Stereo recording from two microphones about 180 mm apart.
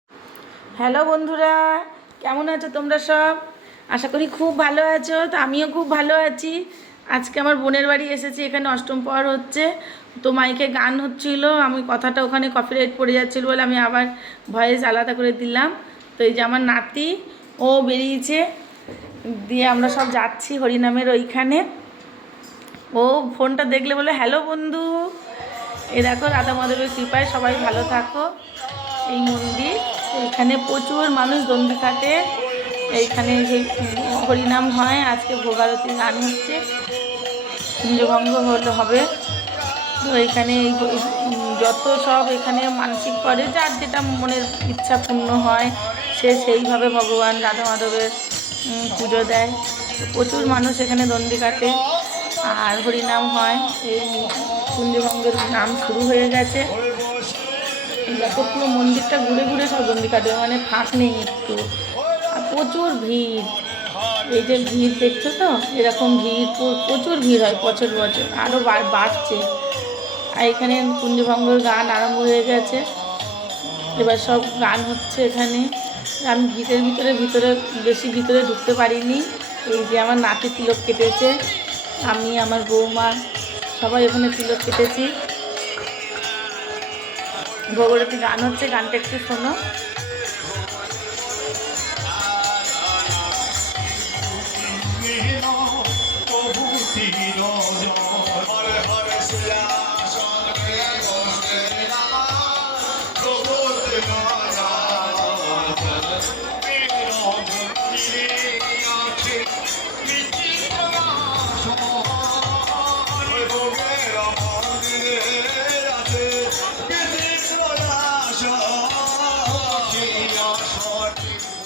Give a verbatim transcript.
Hello বন্ধুরা, কেমন আছো তোমরা সব? আশা করি খুব ভালো আছো। তো আমিও খুব ভালো আছি। আজকে আমার বোনের বাড়ি এসেছি, এখানে অষ্টম প্রহর হচ্ছে, তো মাইকে গান হচ্ছিল, আমি কথাটা ওখানে কপিরাইট পড়ে যাচ্ছিলো বলে আমি আবার ভয়েস আলাদা করে দিলাম। তো এই যে আমার নাতি, ও বেরিয়েছে, দিয়ে আমরা সব যাচ্ছি হরিনামের ওইখানে। ও ফোনটা দেখলে বলে হ্যালো বন্ধু। এই দেখো, রাধা মাধবের কৃপায় সবাই ভালো থাকো। এই মন্দির, এইখানে প্রচুর মানুষ দণ্ডি কাটে, এইখানে সেই হরিনাম হয়। আজকে ভোগারতি গান হচ্ছে, কুঞ্জভঙ্গ হলে হবে। তো এইখানে যত সব এখানে মানসিক করে, যার যেটা মনের ইচ্ছা পূর্ণ হয়, সে সেইভাবে ভগবান রাধা মাধবের পুজো দেয়। প্রচুর মানুষ এখানে দণ্ডি কাটে আর হরিনাম হয়। এই কুঞ্জভঙ্গের নাম শুরু হয়ে গেছে। দেখো, পুরো মন্দিরটা ঘুরে ঘুরে সব দণ্ডি কাটে, মানে ফাঁক নেই একটু, আর প্রচুর ভিড়। এই যে ভিড় দেখছো তো, এরকম ভিড় প্রচুর ভিড় হয় বছর বছর, আরও বাড়ছে। আর এখানে কুঞ্জভঙ্গের গান আরম্ভ হয়ে গেছে, এবার সব গান হচ্ছে এখানে। আমি ভিড়ের ভিতরে ভিতরে বেশি ভিতরে ঢুকতে পারিনি। এই যে আমার নাতি তিলক কেটেছে, আমি আমার বৌমা সবাই ওখানে তিলক কেটেছি। ভগবতী গান হচ্ছে, গানটা একটু শোনো।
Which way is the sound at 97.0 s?
55° left (ahead or behind).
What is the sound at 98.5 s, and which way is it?
Music, 55° left (ahead or behind).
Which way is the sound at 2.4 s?
5° right (ahead or behind).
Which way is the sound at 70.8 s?
20° right (ahead or behind).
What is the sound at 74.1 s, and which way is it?
Speech, 5° right (ahead or behind).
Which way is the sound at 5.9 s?
10° right (ahead or behind).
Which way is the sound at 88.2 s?
Centre (ahead or behind).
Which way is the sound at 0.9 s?
50° right (ahead or behind).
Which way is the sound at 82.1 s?
10° right (ahead or behind).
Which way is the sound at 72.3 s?
5° right (ahead or behind).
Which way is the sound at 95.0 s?
50° left (ahead or behind).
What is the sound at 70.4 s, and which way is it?
Speech, 5° right (ahead or behind).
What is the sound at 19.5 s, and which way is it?
A woman's voice, 10° left (ahead or behind).